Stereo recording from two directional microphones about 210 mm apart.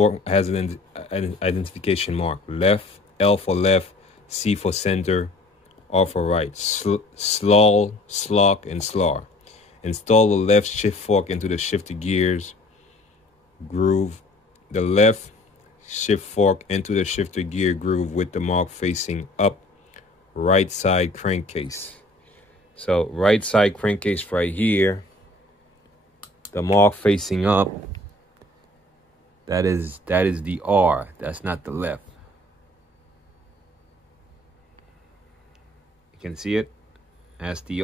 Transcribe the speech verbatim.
has an, an identification mark. Left, L for left, C for center, R for right. Sl slaw, slock, and slar. Install the left shift fork into the shifted gears groove. The left shift fork into the shifted gear groove with the mark facing up. Right side crankcase. So right side crankcase right here. The mark facing up. That is that is the R. That's not the left. You can see it. That's the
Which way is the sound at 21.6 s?
10° left (ahead or behind).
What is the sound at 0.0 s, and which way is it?
Speech, 30° left (ahead or behind).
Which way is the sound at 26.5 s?
15° left (ahead or behind).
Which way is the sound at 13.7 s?
35° left (ahead or behind).